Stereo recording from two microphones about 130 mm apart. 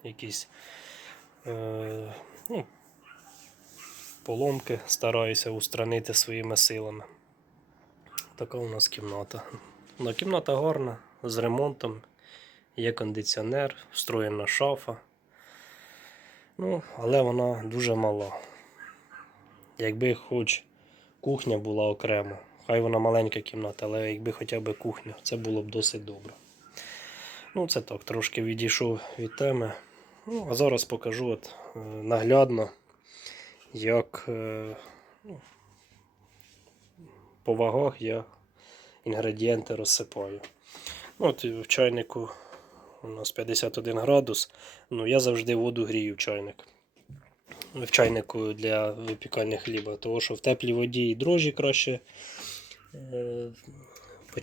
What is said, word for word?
якісь е, ну, поломки стараюся устранити своїми силами. Така у нас кімната. Ну, кімната гарна, з ремонтом, є кондиціонер, встроєна шафа. Ну, але вона дуже мала. Якби хоч кухня була окремо, хай вона маленька кімната, але якби хоча б кухня, це було б досить добре. Ну, це так, трошки відійшов від теми. Ну, а зараз покажу от, наглядно, як ну, по вагах я інгредієнти розсипаю. Ну, от в чайнику у нас п'ятдесят один градус. Ну, я завжди воду грію в чайник. В чайнику для випікання хліба, тому що в теплій воді і дрожжі краще е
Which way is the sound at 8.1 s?
25° left (ahead or behind).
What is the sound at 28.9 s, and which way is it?
Speech, 35° left (ahead or behind).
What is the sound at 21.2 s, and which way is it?
Speech, 75° left (ahead or behind).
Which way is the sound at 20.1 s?
50° left (ahead or behind).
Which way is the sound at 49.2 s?
90° left.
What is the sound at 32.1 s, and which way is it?
Speech, 35° left (ahead or behind).